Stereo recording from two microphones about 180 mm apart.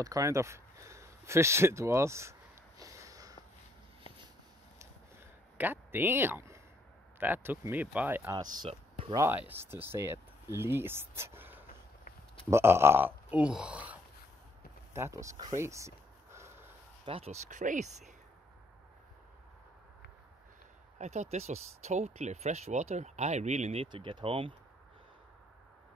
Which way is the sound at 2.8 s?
20° right (ahead or behind).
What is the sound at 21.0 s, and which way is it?
Speech, 40° right (ahead or behind).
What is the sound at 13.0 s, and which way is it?
Speech, 5° right (ahead or behind).